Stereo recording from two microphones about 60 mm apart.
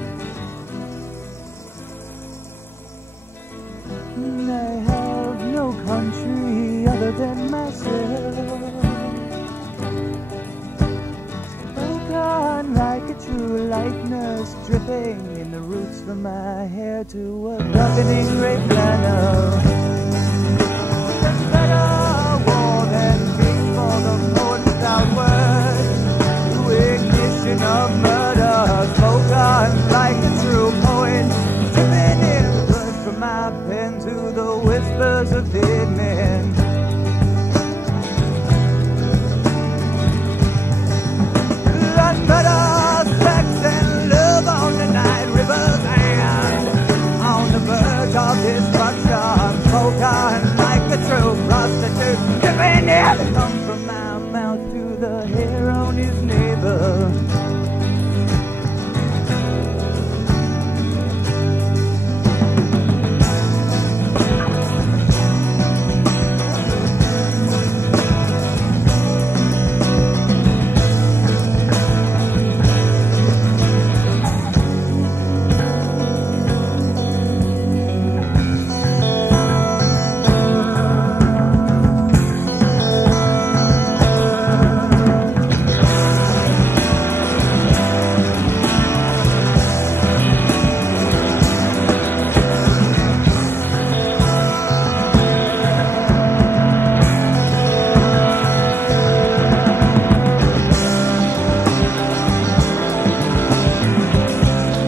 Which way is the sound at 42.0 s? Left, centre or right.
Left.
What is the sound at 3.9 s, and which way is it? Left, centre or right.
Music, left.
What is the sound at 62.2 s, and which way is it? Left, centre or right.
Music, left.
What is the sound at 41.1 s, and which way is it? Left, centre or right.
Music, left.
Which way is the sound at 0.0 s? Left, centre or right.
Left.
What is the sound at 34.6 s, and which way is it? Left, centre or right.
Music, left.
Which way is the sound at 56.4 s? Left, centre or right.
Left.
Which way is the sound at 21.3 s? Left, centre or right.
Left.